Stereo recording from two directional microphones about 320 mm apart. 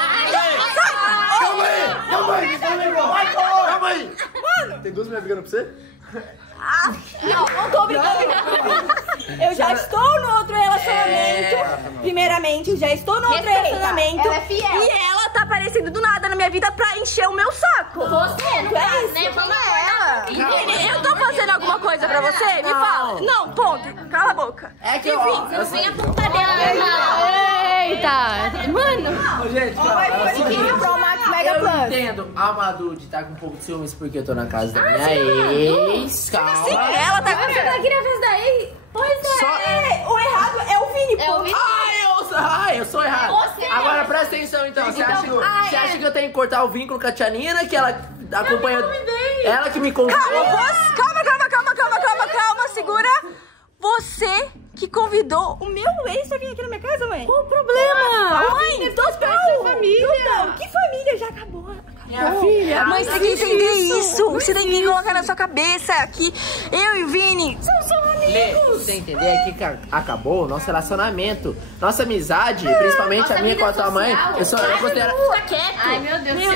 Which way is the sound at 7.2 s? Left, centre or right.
Right.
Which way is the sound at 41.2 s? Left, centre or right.
Centre.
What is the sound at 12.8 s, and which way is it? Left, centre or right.
Speech, centre.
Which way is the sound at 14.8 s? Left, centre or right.
Right.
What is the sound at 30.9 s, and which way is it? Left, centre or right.
Chatter, left.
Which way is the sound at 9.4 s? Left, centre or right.
Centre.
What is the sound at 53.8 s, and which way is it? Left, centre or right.
A woman's voice, centre.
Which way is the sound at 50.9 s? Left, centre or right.
Centre.